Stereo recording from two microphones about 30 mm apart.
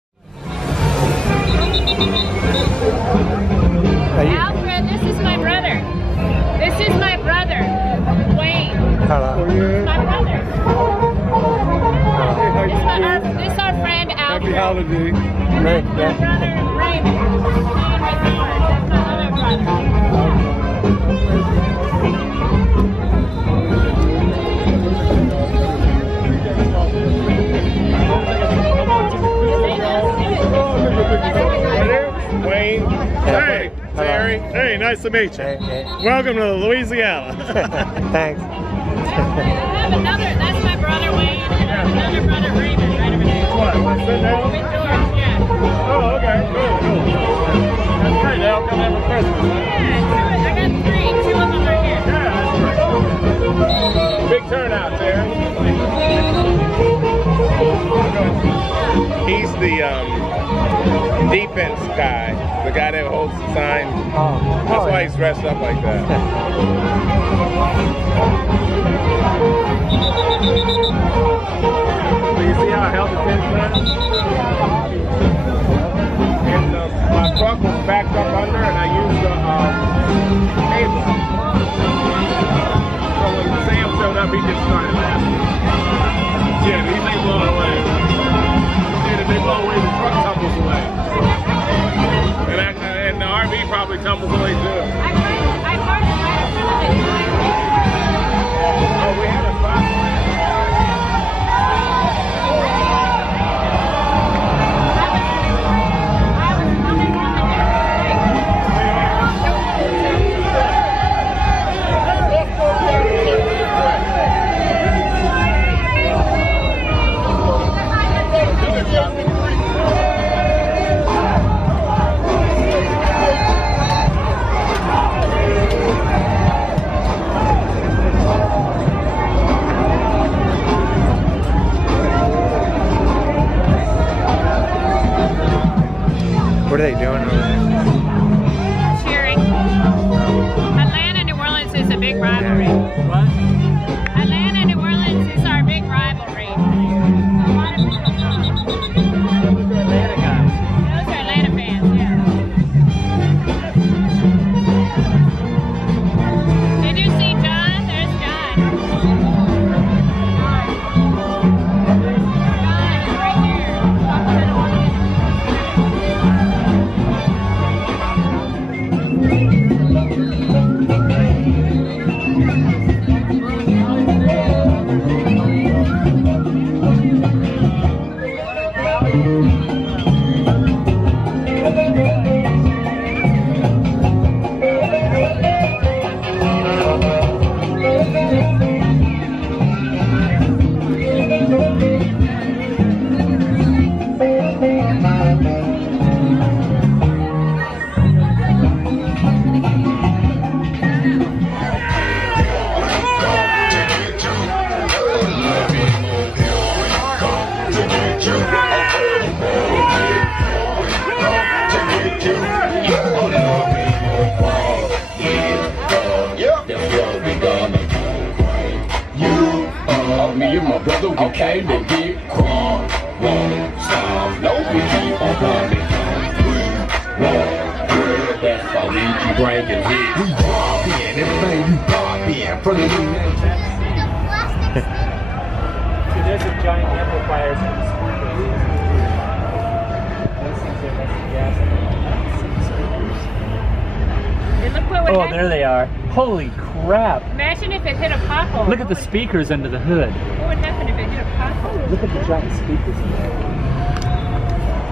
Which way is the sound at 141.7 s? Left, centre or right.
Left.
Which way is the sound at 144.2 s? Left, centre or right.
Left.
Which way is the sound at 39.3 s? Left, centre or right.
Right.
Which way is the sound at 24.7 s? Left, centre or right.
Right.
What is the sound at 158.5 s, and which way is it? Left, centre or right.
Music, right.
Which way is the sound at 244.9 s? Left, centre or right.
Right.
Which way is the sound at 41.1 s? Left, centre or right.
Right.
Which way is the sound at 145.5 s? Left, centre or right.
Left.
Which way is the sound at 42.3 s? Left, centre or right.
Right.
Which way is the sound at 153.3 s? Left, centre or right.
Right.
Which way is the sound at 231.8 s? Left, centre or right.
Right.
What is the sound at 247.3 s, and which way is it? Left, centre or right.
Speech, right.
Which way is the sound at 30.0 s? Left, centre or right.
Right.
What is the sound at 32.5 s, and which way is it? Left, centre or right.
Music, right.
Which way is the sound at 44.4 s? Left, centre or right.
Right.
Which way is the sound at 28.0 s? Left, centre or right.
Right.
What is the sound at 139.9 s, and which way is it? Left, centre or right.
Music, right.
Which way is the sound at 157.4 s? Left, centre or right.
Left.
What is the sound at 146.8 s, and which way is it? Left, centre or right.
Music, right.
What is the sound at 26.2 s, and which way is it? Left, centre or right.
Music, right.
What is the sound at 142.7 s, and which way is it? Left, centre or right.
Music, right.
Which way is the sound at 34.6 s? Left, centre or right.
Right.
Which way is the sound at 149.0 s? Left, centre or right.
Right.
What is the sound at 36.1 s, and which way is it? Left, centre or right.
Speech, centre.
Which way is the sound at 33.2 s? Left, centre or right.
Right.